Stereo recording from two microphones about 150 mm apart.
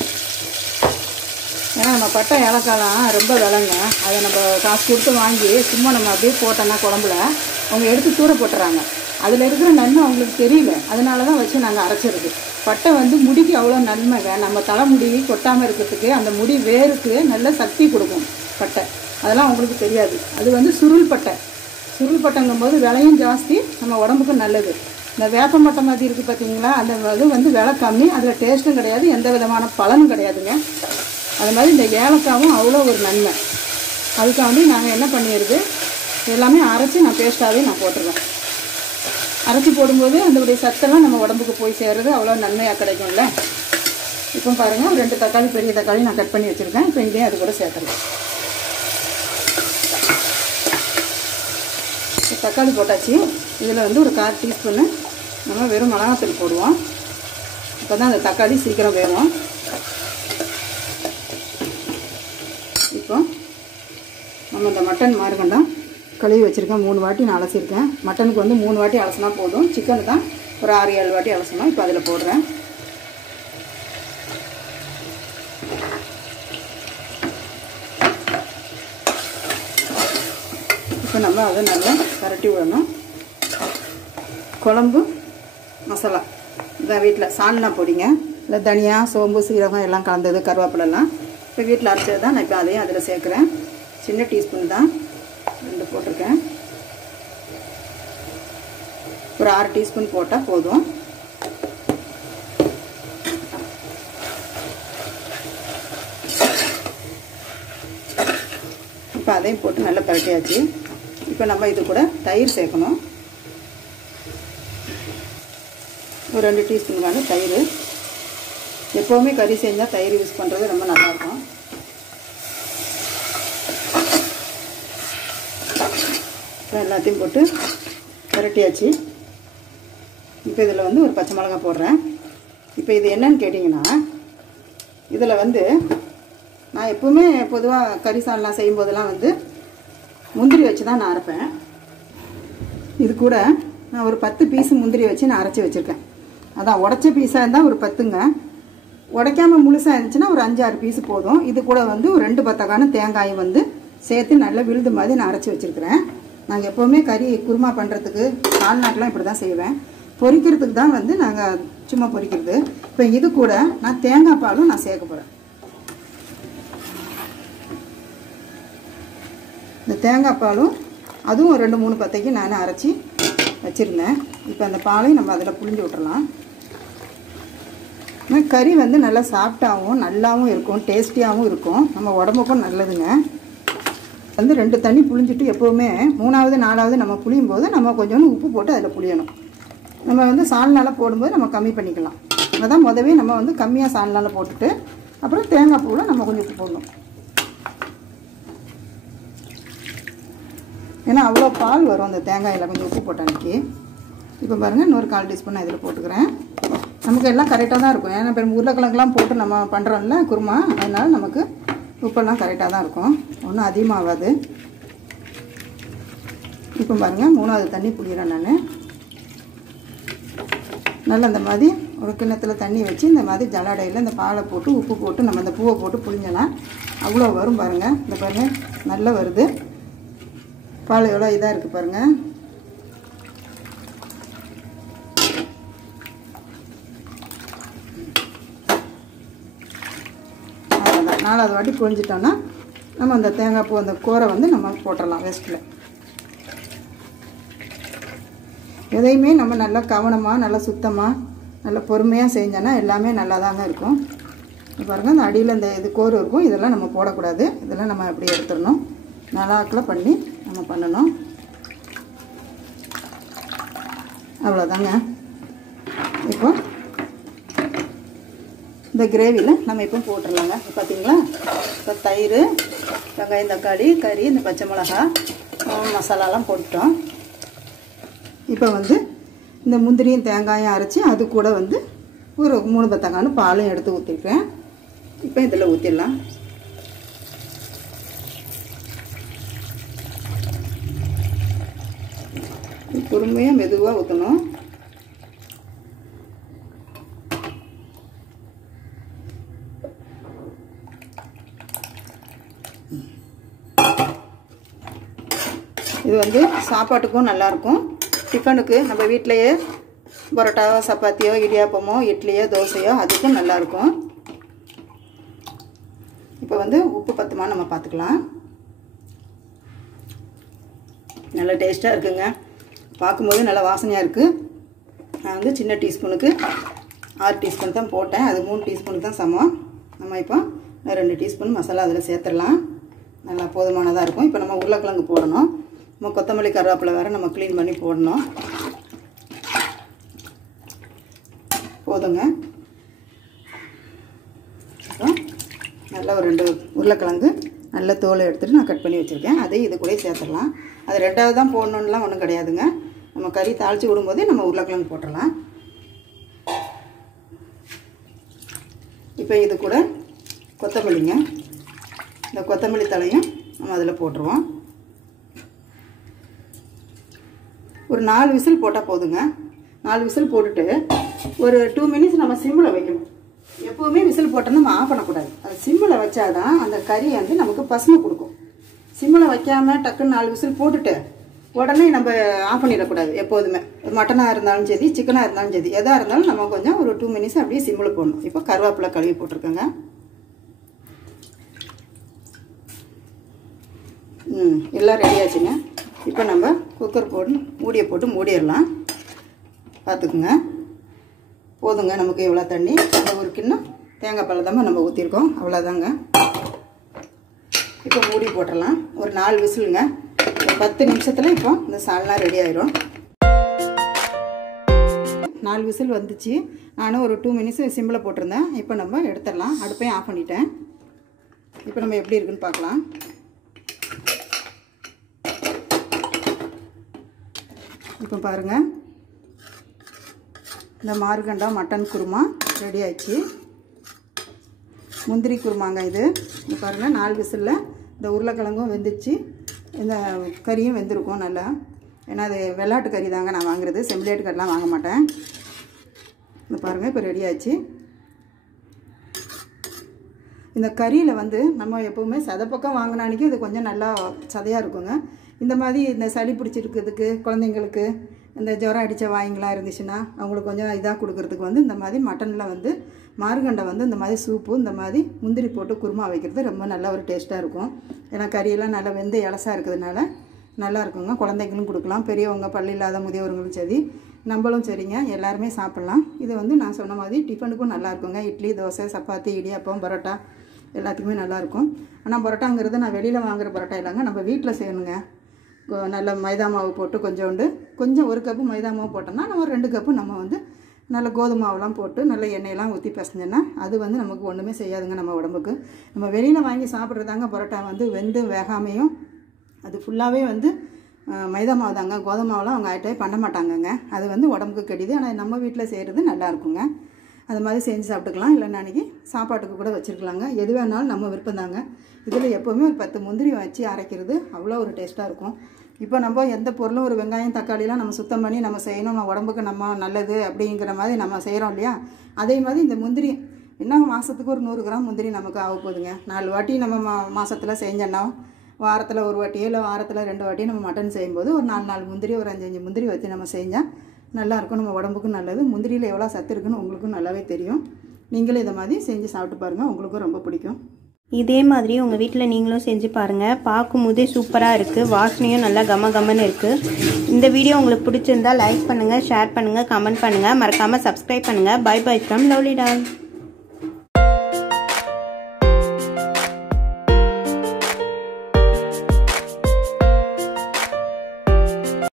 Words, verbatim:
ஏன்னா நம்ம பட்டை ஏலக்காய்லாம் ரொம்ப விலைங்க. அதை நம்ம காசு கொடுத்து வாங்கி சும்மா நம்ம அப்படியே போட்டோன்னா குழம்புல அவங்க எடுத்து தூர போட்டுறாங்க. அதில் இருக்கிற நன்மை அவங்களுக்கு தெரியல. அதனால தான் வச்சு நாங்கள் அரைச்சிருது. பட்டை வந்து முடிக்கு அவ்வளோ நன்மைங்க. நம்ம தலைமுடி கொட்டாமல் இருக்கிறதுக்கு, அந்த முடி வேருக்கு நல்ல சக்தி கொடுக்கும் பட்டை. அதெல்லாம் அவங்களுக்கு தெரியாது. அது வந்து சுருள் பட்டை. சுருள் பட்டைங்கும் போது விலையும் ஜாஸ்தி, நம்ம உடம்புக்கும் நல்லது. இந்த வேப்ப மட்டை மாதிரி இருக்குது பார்த்தீங்களா, அந்த இது வந்து விலை கம்மி, அதில் டேஸ்ட்டும் கிடையாது, எந்த விதமான பலனும் கிடையாதுங்க. அது மாதிரி இந்த ஏலக்காவும் அவ்வளோ ஒரு நன்மை. அதுக்காண்டி நாங்கள் என்ன பண்ணிடுது, எல்லாமே அரைச்சி நான் பேஸ்ட்டாகவே நான் போட்டுருவேன். அரைச்சி போடும்போது அதோடைய சத்தெல்லாம் நம்ம உடம்புக்கு போய் சேர்றது அவ்வளோ நன்மையாக கிடைக்கும்ல. இப்போ பாருங்கள், ரெண்டு தக்காளி, பெரிய தக்காளி நான் கட் பண்ணி வச்சுருக்கேன். இப்போ இதே அது கூட சேர்த்துருவேன். தக்காளி போட்டாச்சு. இதில் வந்து ஒரு கால் டீஸ்பூன்னு நம்ம வெறும் மிளகாத்தூள் போடுவோம். இப்போ தான் அந்த தக்காளி சீக்கிரம் வேகும். இப்போ நம்ம இந்த மட்டன் மார்கண்டம் கழுவி வச்சுருக்கேன். மூணு வாட்டி நான் அலசியிருக்கேன். மட்டனுக்கு வந்து மூணு வாட்டி அலசினா போதும். சிக்கனு தான் ஒரு ஆறு ஏழு வாட்டி அலசணும். இப்போ அதில் போடுறேன். இப்போ நம்ம அதை நல்லா கரட்டி விடணும். குழம்பு மசாலா இதான் வீட்டில் சால்னா பொடிங்க, இல்லை தனியா, சோம்பு, சீரகம் எல்லாம் கலந்தது, கருவேப்பிலெல்லாம் இப்போ வீட்டில் அரைச்சது தான். நான் இப்போ அதையும் அதில் சேர்க்குறேன். சின்ன டீஸ்பூன் தான், ரெண்டு போட்டிருக்கேன். ஒரு ஆறு டீஸ்பூன் போட்டால் போதும். இப்போ அதையும் போட்டு நல்லா பரட்டியாச்சு. இப்போ நம்ம இது கூட தயிர் சேர்க்கணும். ஒரு ரெண்டு டீஸ்பூனுக்கான தயிர். எப்போவுமே கறி செஞ்சால் தயிர் யூஸ் பண்ணுறது ரொம்ப நல்லாயிருக்கும். இப்போ எல்லாத்தையும் போட்டு பரட்டியாச்சு. இப்போ இதில் வந்து ஒரு பச்சை மிளகாய் போடுறேன். இப்போ இது என்னன்னு கேட்டிங்கன்னா, இதில் வந்து நான் எப்போவுமே பொதுவாக கறி சால்னா செய்யும்போதெல்லாம் வந்து முந்திரி வச்சு தான் நான் அரைப்பேன். இது கூட நான் ஒரு பத்து பீஸு முந்திரி வச்சு நான் அரைச்சி வச்சுருக்கேன். அதான் உடச்ச பீஸாக இருந்தால் ஒரு பத்துங்க, உடைக்காமல் முழுசாக இருந்துச்சுன்னா ஒரு அஞ்சு ஆறு பீஸு போதும். இது கூட வந்து ஒரு ரெண்டு பத்தக்கான தேங்காயை வந்து சேர்த்து நல்லா விழுது மாதிரி நான் அரைச்சி வச்சுருக்கிறேன். நாங்கள் எப்போவுமே கறி குருமா பண்ணுறதுக்கு சால்னாக்கெலாம் இப்படி தான் செய்வேன். பொரிக்கிறதுக்கு தான் வந்து நாங்கள் சும்மா பொரிக்கிறது. இப்போ இது கூட நான் தேங்காய் பாலும் நான் சேர்க்க போகிறேன். இந்த தேங்காய் பாலும் அதுவும் ரெண்டு மூணு பத்தைக்கு நான் அரைச்சி வச்சுருந்தேன். இப்போ அந்த பாலையும் நம்ம அதில் புழிஞ்சு விட்டுறலாம். கறி வந்து நல்லா சாஃப்டாகவும் நல்லாவும் இருக்கும், டேஸ்டியாகவும் இருக்கும், நம்ம உடம்புக்கும் நல்லதுங்க. வந்து ரெண்டு தண்ணி புழிஞ்சிட்டு எப்போவுமே மூணாவது நாலாவது நம்ம புளியும் போது நம்ம கொஞ்சோண்டு உப்பு போட்டு அதில் புளியணும். நம்ம வந்து சால்னால போடும்போது நம்ம கம்மி பண்ணிக்கலாம். அதான் முதவே நம்ம வந்து கம்மியாக சால்னால போட்டுட்டு அப்புறம் தேங்காய் பூவில் நம்ம கொஞ்சம் உப்பு போடணும். ஏன்னா அவ்வளோ பால் வரும் அந்த தேங்காயில் கொஞ்சம் உப்பு போட்ட அன்றைக்கி. இப்போ பாருங்கள், இன்னொரு கால் டீஸ்பூன் நான் இதில் போட்டுக்கிறேன். நமக்கு எல்லாம் கரெக்டாக தான் இருக்கும். ஏன்னா இப்போ உருளைக்கிழங்குலாம் போட்டு நம்ம பண்ணுறோம்ல குருமா, அதனால் நமக்கு உப்பெல்லாம் கரெக்டாக தான் இருக்கும், ஒன்றும் அதிகமாகாது. இப்போ பாருங்கள், மூணாவது தண்ணி புளிகிறேன் நான். நல்லா இந்த மாதிரி ஒரு கிண்ணத்தில் தண்ணி வச்சு இந்த மாதிரி ஜலாடையில் இந்த பாலை போட்டு உப்பு போட்டு நம்ம இந்த பூவை போட்டு புளிஞ்சோன்னா அவ்வளோ வரும் பாருங்கள். இந்த பாருங்கள் நல்லா வருது. பால் எவ்வளோ இதாக இருக்குது பாருங்கள். அவ்வளோதான். நாலாவது வாட்டி புழிஞ்சிட்டோன்னா நம்ம அந்த தேங்காய் பூ அந்த கோரை வந்து நம்ம போட்டுடலாம் வேஸ்ட்டில். எதையுமே நம்ம நல்லா கவனமாக நல்லா சுத்தமாக நல்லா பொறுமையாக செஞ்சோன்னா எல்லாமே நல்லா தாங்க இருக்கும். பாருங்கள், அந்த அடியில் இந்த இது கோரு இருக்கும், இதெல்லாம் நம்ம போடக்கூடாது. இதெல்லாம் நம்ம அப்படி எடுத்துடணும். நல்லாக்கில் பண்ணி நம்ம பண்ணணும். அவ்வளோதாங்க. இப்போ இந்த கிரேவியில் நம்ம இப்போ போட்டுடலாங்க. பார்த்தீங்களா, இப்போ தயிர், வெங்காயம், தக்காளி, கறி, இந்த பச்சை மிளகா, மசாலாலாம் போட்டுட்டோம். இப்போ வந்து இந்த முந்திரியும் தேங்காயும் அரைச்சி அது கூட வந்து ஒரு மூணு பத்தங்கானு பாலும் எடுத்து ஊற்றிருக்கேன். இப்போ இதில் ஊற்றிடலாம். பொறுமையாக மெதுவாக ஊற்றணும். இது வந்து சாப்பாட்டுக்கும் நல்லா இருக்கும். டிஃபனுக்கு நம்ம வீட்லயே பரோட்டாவோ சப்பாத்தியோ இடியாப்பமோ இட்லியோ தோசையோ அதுக்கும் நல்லா இருக்கும். இப்போ வந்து உப்பு பத்துமா நம்ம பார்த்துக்கலாம். நல்ல டேஸ்ட்டாக இருக்குங்க. பார்க்கும்போது நல்ல வாசனையாக இருக்குது. நான் வந்து சின்ன டீஸ்பூனுக்கு ஆறு டீஸ்பூன் தான் போட்டேன். அது மூணு டீஸ்பூனுக்கு தான் சமம். நம்ம இப்போ ரெண்டு டீஸ்பூன் மசாலா அதில் சேர்த்துடலாம். நல்லா போதுமானதாக இருக்கும். இப்போ நம்ம உருளைக்கிழங்கு போடணும். நம்ம கொத்தமல்லி கருவேப்பிலை வேறு நம்ம க்ளீன் பண்ணி போடணும். போதுங்க. அப்புறம் நல்லா ஒரு ரெண்டு உருளைக்கிழங்கு நல்ல தோலை எடுத்துகிட்டு நான் கட் பண்ணி வச்சுருக்கேன். அதையும் இது கூட சேர்த்துடலாம். அது ரெண்டாவது தான் போடணுன்னுலாம் ஒன்றும் கிடையாதுங்க. நம்ம கறி தாளித்து விடும்போதே நம்ம உருளைக்கிழங்கு போட்டுடலாம். இப்போ இது கூட கொத்தமல்லிங்க. இந்த கொத்தமல்லி தலையும் நம்ம அதில் போட்டுருவோம். ஒரு நாலு விசில் போட்டால் போதுங்க. நாலு விசில் போட்டுட்டு ஒரு டூ மினிட்ஸ் நம்ம சிம்மில் வைக்கணும். எப்போவுமே விசில் போட்டோன்னா நம்ம ஆஃப் பண்ணக்கூடாது. அது சிம்மில் வச்சாதான் அந்த கறி வந்து நமக்கு பசுமை கொடுக்கும். சிம்மில் வைக்காமல் டக்குன்னு நாலு விசில் போட்டுட்டு உடனே நம்ம ஆஃப் பண்ணிடக்கூடாது. எப்போதுமே மட்டனாக இருந்தாலும் சரி சிக்கனாக இருந்தாலும் சரி எதாக இருந்தாலும் நம்ம கொஞ்சம் ஒரு டூ மினிட்ஸ் அப்படியே சிம்மில் போடணும். இப்போ கருவேப்பிலை கழுவி போட்டிருக்கேங்க. ம் எல்லாம் ரெடி ஆச்சுங்க. இப்போ நம்ம குக்கர் போட்டு மூடியை போட்டு மூடிடலாம். பார்த்துக்குங்க. போதுங்க நமக்கு இவ்வளோ தண்ணி. அதை ஒரு கிண்ணம் தேங்காய் பால் தான் நம்ம ஊற்றிருக்கோம். அவ்வளோதாங்க. இப்போ மூடி போட்டுடலாம். ஒரு நாலு விசிலுங்க. பத்து நிமிஷத்தில் இப்போ இந்த சால்னா ரெடி ஆயிரும். நாலு விசில் வந்துச்சு. நானும் ஒரு டூ மினிட்ஸ் சிம்மில் போட்டிருந்தேன். இப்போ நம்ம எடுத்துடலாம். அடுப்பையும் ஆஃப் பண்ணிட்டேன். இப்போ நம்ம எப்படி இருக்குன்னு பார்க்கலாம். இப்போ பாருங்கள், இந்த மார்கண்டா மட்டன் குருமா ரெடி ஆயிடுச்சு. முந்திரி குருமாங்க இது. இது பாருங்கள், நாலு விசிலில் இந்த உருளைக்கிழங்கும் வெந்துச்சு, இந்த கறியும் வெந்திருக்கும் நல்லா. ஏன்னா அது வெள்ளாட்டு கறி தாங்க நான் வாங்குறது, செம்பிளேட்டு கறிலாம் வாங்க மாட்டேன். இந்த பாருங்கள் இப்போ ரெடி ஆயிடுச்சு. இந்த கறியில் வந்து நம்ம எப்போவுமே சதைப்பக்கம் வாங்கினானிக்கு இது கொஞ்சம் நல்லா சதையாக இருக்குங்க. இந்த மாதிரி இந்த சளி பிடிச்சிருக்கிறதுக்கு குழந்தைங்களுக்கு இந்த ஜுரம் அடித்த வாய்ங்களாம் இருந்துச்சுன்னா அவங்களுக்கு கொஞ்சம் இதாக கொடுக்குறதுக்கு வந்து இந்த மாதிரி மட்டனில் வந்து மார்கண்டை வந்து இந்த மாதிரி சூப்பு இந்த மாதிரி முந்திரி போட்டு குருமா வைக்கிறது ரொம்ப நல்ல ஒரு டேஸ்ட்டாக இருக்கும். ஏன்னா கறியெல்லாம் நல்லா வெந்து இலசாக இருக்கிறதுனால நல்லா இருக்குங்க. குழந்தைங்களும் கொடுக்கலாம், பெரியவங்க பள்ளி இல்லாத முதியவர்களும் சரி நம்மளும் சரிங்க எல்லாருமே சாப்பிட்லாம். இது வந்து நான் சொன்ன மாதிரி டிஃபனுக்கும் நல்லாயிருக்குங்க. இட்லி தோசை சப்பாத்தி இடியாப்பம் பரோட்டா எல்லாத்துக்குமே நல்லாயிருக்கும். ஆனால் பரோட்டாங்கிறது நான் வெளியில் வாங்குகிற பரோட்டா இல்லைங்க, நம்ம வீட்டில் செய்யணுங்க. நல்ல மைதா மாவு போட்டு கொஞ்சோண்டு கொஞ்சம் ஒரு கப்பு மைதா மாவு போட்டோம்னா நம்ம ரெண்டு கப்பு நம்ம வந்து நல்ல கோதுமை மாவுலாம் போட்டு நல்ல எண்ணெயெல்லாம் ஊற்றி பிசைஞ்சோன்னா அது வந்து நமக்கு ஒன்றுமே செய்யாதுங்க நம்ம உடம்புக்கு. நம்ம வெளியில் வாங்கி சாப்பிட்றதாங்க பரோட்டா வந்து வெந்து வேகாமையும் அது ஃபுல்லாகவே வந்து மைதா மாவு தாங்க, கோதுமை மாவுலாம் அவங்க ஐட்டே பண்ண மாட்டாங்கங்க. அது வந்து உடம்புக்கு கெடுது. ஆனால் நம்ம வீட்டில் செய்கிறது நல்லாயிருக்குங்க. அது மாதிரி செஞ்சு சாப்பிட்டுக்கலாம். இல்லைன்னா அன்றைக்கி சாப்பாட்டுக்கு கூட வச்சுருக்கலாங்க. எது வேணாலும் நம்ம விருப்பம் தாங்க. இதில் எப்போவுமே ஒரு பத்து முந்திரி வச்சு அரைக்கிறது அவ்வளோ ஒரு டேஸ்ட்டாக இருக்கும். இப்போ நம்ம எந்த பொருளும் ஒரு வெங்காயம் தக்காளிலாம் நம்ம சுத்தம் பண்ணி நம்ம செய்யணும், நம்ம உடம்புக்கு நம்ம நல்லது அப்படிங்கிற மாதிரி நம்ம செய்கிறோம் இல்லையா, அதே மாதிரி இந்த முந்திரி என்ன மாதத்துக்கு ஒரு நூறு கிராம் முந்திரி நமக்கு ஆக போகுதுங்க. நாலு வாட்டி நம்ம மா மாதத்தில் செஞ்சோன்னா வாரத்தில் ஒரு வாட்டியோ இல்லை வாரத்தில் ரெண்டு வாட்டியும் நம்ம மட்டன் செய்யும்போது ஒரு நாலு நாலு முந்திரி ஒரு அஞ்சு அஞ்சு முந்திரி வச்சு நம்ம செஞ்சால் நல்லாயிருக்கும். நம்ம உடம்புக்கும் நல்லது. முந்திரியில் எவ்வளோ சத்து இருக்குன்னு உங்களுக்கும் நல்லாவே தெரியும். நீங்களும் இதை மாதிரி செஞ்சு சாப்பிட்டு பாருங்கள், உங்களுக்கும் ரொம்ப பிடிக்கும். இதே மாதிரி உங்கள் வீட்டில் நீங்களும் செஞ்சு பாருங்கள். பார்க்கும்போதே சூப்பராக இருக்குது, வாசனையும் நல்லா கம கமன்னு இருக்குது. இந்த வீடியோ உங்களுக்கு பிடிச்சிருந்தால் லைக் பண்ணுங்கள், ஷேர் பண்ணுங்கள், கமெண்ட் பண்ணுங்கள், மறக்காமல் சப்ஸ்கிரைப் பண்ணுங்கள். By by from lovely doll.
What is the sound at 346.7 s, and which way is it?
Speech, 55° right (ahead or behind).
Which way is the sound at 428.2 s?
50° right (ahead or behind).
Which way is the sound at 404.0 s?
45° right (ahead or behind).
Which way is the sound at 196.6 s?
45° right (ahead or behind).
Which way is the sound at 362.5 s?
45° right (ahead or behind).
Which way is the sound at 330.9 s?
45° right (ahead or behind).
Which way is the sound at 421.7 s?
70° right (ahead or behind).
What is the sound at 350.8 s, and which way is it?
Speech, 45° right (ahead or behind).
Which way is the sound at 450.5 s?
45° right (ahead or behind).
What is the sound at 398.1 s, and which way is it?
A woman's voice, 55° right (ahead or behind).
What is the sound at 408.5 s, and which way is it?
Speech, 35° right (ahead or behind).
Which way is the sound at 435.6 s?
50° right (ahead or behind).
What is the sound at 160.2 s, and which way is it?
Speech, 30° right (ahead or behind).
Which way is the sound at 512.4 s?
45° right (ahead or behind).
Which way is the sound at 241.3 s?
45° right (ahead or behind).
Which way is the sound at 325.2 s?
50° right (ahead or behind).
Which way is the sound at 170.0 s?
50° right (ahead or behind).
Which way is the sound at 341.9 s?
40° right (ahead or behind).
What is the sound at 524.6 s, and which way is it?
Speech, 40° right (ahead or behind).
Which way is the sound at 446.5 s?
45° right (ahead or behind).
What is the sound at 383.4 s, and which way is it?
Speech, 20° right (ahead or behind).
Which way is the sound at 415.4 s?
45° right (ahead or behind).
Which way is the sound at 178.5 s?
55° right (ahead or behind).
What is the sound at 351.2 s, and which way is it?
Speech, 50° right (ahead or behind).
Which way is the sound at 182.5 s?
50° right (ahead or behind).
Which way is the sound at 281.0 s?
45° right (ahead or behind).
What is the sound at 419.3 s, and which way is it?
Speech, 40° right (ahead or behind).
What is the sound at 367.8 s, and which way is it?
Speech, 50° right (ahead or behind).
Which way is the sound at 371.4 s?
5° right (ahead or behind).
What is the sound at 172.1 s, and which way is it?
A woman's voice, 50° right (ahead or behind).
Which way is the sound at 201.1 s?
50° right (ahead or behind).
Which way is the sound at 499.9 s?
45° right (ahead or behind).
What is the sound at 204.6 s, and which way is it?
Speech, 50° right (ahead or behind).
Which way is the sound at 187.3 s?
50° right (ahead or behind).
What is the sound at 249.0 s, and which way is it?
Speech, 45° right (ahead or behind).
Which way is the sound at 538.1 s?
35° right (ahead or behind).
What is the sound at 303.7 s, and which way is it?
Dishes, 15° left (ahead or behind).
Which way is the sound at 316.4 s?
40° right (ahead or behind).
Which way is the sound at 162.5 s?
40° right (ahead or behind).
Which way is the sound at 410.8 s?
45° right (ahead or behind).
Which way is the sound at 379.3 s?
35° right (ahead or behind).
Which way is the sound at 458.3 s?
45° right (ahead or behind).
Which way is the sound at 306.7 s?
50° right (ahead or behind).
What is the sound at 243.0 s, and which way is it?
Speech, 45° right (ahead or behind).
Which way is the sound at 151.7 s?
30° right (ahead or behind).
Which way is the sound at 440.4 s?
45° right (ahead or behind).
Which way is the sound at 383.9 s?
40° right (ahead or behind).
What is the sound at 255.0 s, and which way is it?
Speech, 50° right (ahead or behind).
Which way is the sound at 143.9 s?
40° right (ahead or behind).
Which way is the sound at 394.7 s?
5° right (ahead or behind).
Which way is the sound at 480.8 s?
40° right (ahead or behind).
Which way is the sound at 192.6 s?
55° right (ahead or behind).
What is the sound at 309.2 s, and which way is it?
Speech, 60° right (ahead or behind).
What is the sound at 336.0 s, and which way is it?
A man's voice, 50° right (ahead or behind).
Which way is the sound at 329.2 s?
45° right (ahead or behind).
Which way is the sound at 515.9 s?
50° right (ahead or behind).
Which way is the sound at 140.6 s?
30° right (ahead or behind).